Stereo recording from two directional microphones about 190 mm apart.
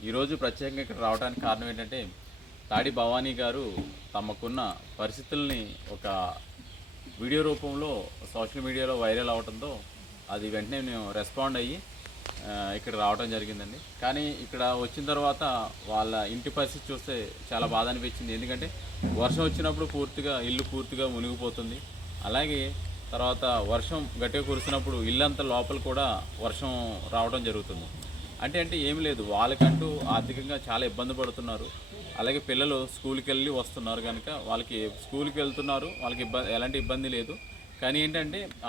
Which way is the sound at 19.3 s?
10° right (ahead or behind).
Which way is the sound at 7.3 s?
10° right (ahead or behind).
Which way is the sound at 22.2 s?
5° right (ahead or behind).